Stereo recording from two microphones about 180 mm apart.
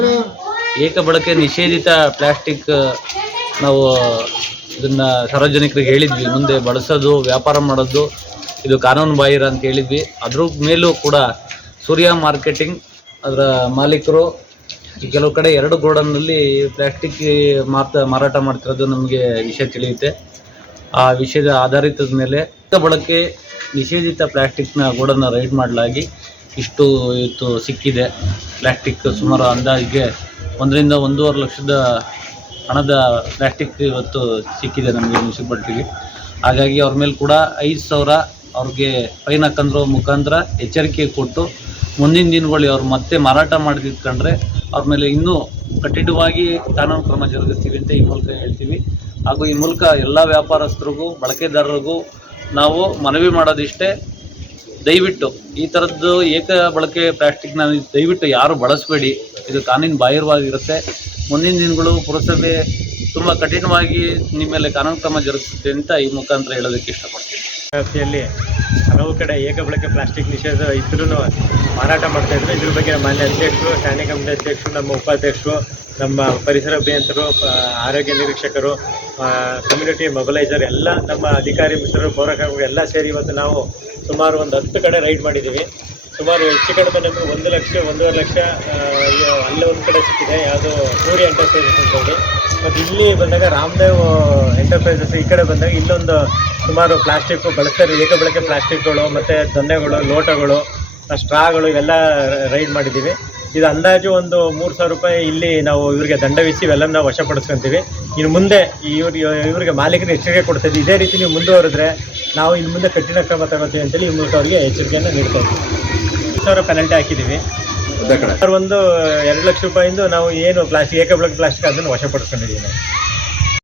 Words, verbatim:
ಏಕಬಳಕೆ ನಿಷೇಧಿತ ಪ್ಲಾಸ್ಟಿಕ್ ನಾವು ಇದನ್ನು ಸಾರ್ವಜನಿಕರಿಗೆ ಹೇಳಿದ್ವಿ, ಮುಂದೆ ಬಳಸೋದು ವ್ಯಾಪಾರ ಮಾಡೋದು ಇದು ಕಾನೂನು ಬಾಹಿರ ಅಂತ ಹೇಳಿದ್ವಿ. ಅದ್ರ ಮೇಲೂ ಕೂಡ ಸೂರ್ಯ ಮಾರ್ಕೆಟಿಂಗ್ ಅದರ ಮಾಲೀಕರು ಕೆಲವು ಕಡೆ ಎರಡು ಗೋಡನ್ನಲ್ಲಿ ಪ್ಲಾಸ್ಟಿಕ್ ಮಾತ ಮಾರಾಟ ಮಾಡ್ತಿರೋದು ನಮಗೆ ವಿಷಯ ತಿಳಿಯುತ್ತೆ. ಆ ವಿಷಯದ ಆಧಾರಿತದ ಮೇಲೆ ಏಕಬಳಕೆ ನಿಷೇಧಿತ ಪ್ಲಾಸ್ಟಿಕ್ನ ಗೋಡನ್ನು ರೈಡ್ ಮಾಡಲಾಗಿ ಇಷ್ಟು ಇವತ್ತು ಸಿಕ್ಕಿದೆ. ಪ್ಲಾಸ್ಟಿಕ್ ಸುಮಾರು ಅಂದಾಜಿಗೆ ಒಂದರಿಂದ ಒಂದೂವರೆ ಲಕ್ಷದ ಹಣದ ಪ್ಲಾಸ್ಟಿಕ್ ಇವತ್ತು ಸಿಕ್ಕಿದೆ ನಮಗೆ ಮುನ್ಸಿಪಾಲ್ಟಿಗೆ. ಹಾಗಾಗಿ ಅವ್ರ ಮೇಲೆ ಕೂಡ ಐದು ಸಾವಿರ ಅವ್ರಿಗೆ ಫೈನ್ ಹಾಕಂದ್ರ ಮುಖಾಂತರ ಎಚ್ಚರಿಕೆ ಕೊಟ್ಟು ಮುಂದಿನ ದಿನಗಳು ಅವ್ರು ಮತ್ತೆ ಮಾರಾಟ ಮಾಡಿದ್ಕೊಂಡ್ರೆ ಅವ್ರ ಮೇಲೆ ಇನ್ನೂ ಕಠಿಣವಾಗಿ ಕಾನೂನು ಕ್ರಮ ಜರುಗಿಸ್ತೀವಿ ಅಂತ ಈ ಮೂಲಕ ಹೇಳ್ತೀವಿ. ಹಾಗೂ ಈ ಮೂಲಕ ಎಲ್ಲ ವ್ಯಾಪಾರಸ್ಥರಿಗೂ ಬಳಕೆದಾರರಿಗೂ ನಾವು ಮನವಿ ಮಾಡೋದಿಷ್ಟೇ, ದಯವಿಟ್ಟು ಈ ಥರದ್ದು ಏಕ ಬಳಕೆ ಪ್ಲಾಸ್ಟಿಕ್ನ ದಯವಿಟ್ಟು ಯಾರು ಬಳಸಬೇಡಿ. ಇದು ಕಾನೂನು ಬಾಹಿರವಾಗಿರುತ್ತೆ. ಮುಂದಿನ ದಿನಗಳು ಪುರಸಭೆ ತುಂಬ ಕಠಿಣವಾಗಿ ನಿಮ್ಮ ಮೇಲೆ ಕಾನೂನು ಕ್ರಮ ಜರುಗಿಸುತ್ತೆ ಅಂತ ಈ ಮುಖಾಂತರ ಹೇಳೋದಕ್ಕೆ ಇಷ್ಟಪಡ್ತೀನಿ. ವ್ಯಾಪ್ತಿಯಲ್ಲಿ ಹಲವು ಕಡೆ ಏಕ ಬಳಕೆ ಪ್ಲಾಸ್ಟಿಕ್ ನಿಷೇಧ ಇದ್ರೂ ಮಾರಾಟ ಮಾಡ್ತಾಯಿದ್ರು. ಇದ್ರ ಬಗ್ಗೆ ಮಾನ್ಯ ಅಧ್ಯಕ್ಷರು, ಸ್ಥಾನಿಕ ಕಮಿಟಿ ಅಧ್ಯಕ್ಷರು, ನಮ್ಮ ಉಪಾಧ್ಯಕ್ಷರು, ನಮ್ಮ ಪರಿಸರ ಅಭಿಯಂತರು, ಆರೋಗ್ಯ ನಿರೀಕ್ಷಕರು, ಕಮ್ಯುನಿಟಿ ಮೊಬಲೈಸರ್ ಎಲ್ಲ ನಮ್ಮ ಅಧಿಕಾರಿ ಮಿತ್ರರು, ಪೌರಕಾರರು ಎಲ್ಲ ಸೇರಿ ಇವತ್ತು ನಾವು ಸುಮಾರು ಒಂದು ಹತ್ತು ಕಡೆ ರೈಡ್ ಮಾಡಿದ್ದೀವಿ. ಸುಮಾರು ಹೆಚ್ಚು ಕಡಿಮೆ ನಮಗೆ ಒಂದು ಲಕ್ಷ ಒಂದೂವರೆ ಲಕ್ಷ ಅಲ್ಲೇ ಒಂದು ಕಡೆ ಸಿಕ್ಕಿದೆ, ಯಾವುದೋ ಸೂರ್ಯ ಎಂಟರ್ಪ್ರೈಸಸ್ ಅಂತ ಹೇಳಿ. ಮತ್ತು ಇಲ್ಲಿ ಬಂದಾಗ ರಾಮದೇವ್ ಎಂಟರ್ಪ್ರೈಸಸ್ ಈ ಕಡೆ ಬಂದಾಗ ಇಲ್ಲೊಂದು ಸುಮಾರು ಪ್ಲಾಸ್ಟಿಕ್ಕು ಬಳಸ್ತಾರೆ, ಏಕ ಬಳಕೆ ಪ್ಲಾಸ್ಟಿಕ್ಗಳು ಮತ್ತು ದೊನ್ನೆಗಳು, ಲೋಟಗಳು, ಸ್ಟ್ರಾಗಳು ಇವೆಲ್ಲ ರೈಡ್ ಮಾಡಿದ್ದೀವಿ. ಇದು ಅಂದಾಜು ಒಂದು ಮೂರು ಸಾವಿರ ರೂಪಾಯಿ ಇಲ್ಲಿ ನಾವು ಇವರಿಗೆ ದಂಡ ವಿಸಿ ಇವೆಲ್ಲ ನಾವು ವಶಪಡಿಸ್ಕೊತೀವಿ. ಇನ್ನು ಮುಂದೆ ಇವ್ರಿಗೆ ಇವರಿಗೆ ಮಾಲೀಕರಿಗೆ ಎಚ್ಚರಿಕೆ ಕೊಡ್ತಾಯಿದ್ವಿ, ಇದೇ ರೀತಿ ನೀವು ಮುಂದುವರೆದ್ರೆ ನಾವು ಇನ್ನು ಮುಂದೆ ಕಠಿಣ ಕ್ರಮ ತಗೋತೀವಿ ಅಂತೇಳಿ ಈ ಮೂಲಕ ಅವರಿಗೆ ಎಚ್ಚರಿಕೆಯನ್ನು ನೀಡ್ತಾ ಇದ್ದೀವಿ. ಐದು ಸಾವಿರ ಪೆನಲ್ಟಿ ಹಾಕಿದ್ದೀವಿ. ಒಂದು ಎರಡು ಲಕ್ಷ ರೂಪಾಯಿಂದ ನಾವು ಏನು ಪ್ಲಾಸ್ಟಿಕ್ ಏಕ ಬಳಕೆ ಪ್ಲಾಸ್ಟಿಕ್ ಅದನ್ನು ವಶಪಡಿಸ್ಕೊಂಡಿದ್ದೀವಿ ನಾವು.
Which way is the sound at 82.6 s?
20° right (ahead or behind).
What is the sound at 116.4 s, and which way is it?
Speech, centre (ahead or behind).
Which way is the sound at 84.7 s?
30° right (ahead or behind).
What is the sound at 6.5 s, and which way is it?
Speech, centre (ahead or behind).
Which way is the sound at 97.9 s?
70° left (ahead or behind).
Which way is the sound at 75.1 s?
5° left (ahead or behind).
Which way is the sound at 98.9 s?
Centre (ahead or behind).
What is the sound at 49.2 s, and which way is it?
A man's voice, 15° left (ahead or behind).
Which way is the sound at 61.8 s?
15° right (ahead or behind).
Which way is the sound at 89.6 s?
50° right (ahead or behind).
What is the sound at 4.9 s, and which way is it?
Speech, 5° right (ahead or behind).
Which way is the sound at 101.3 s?
5° left (ahead or behind).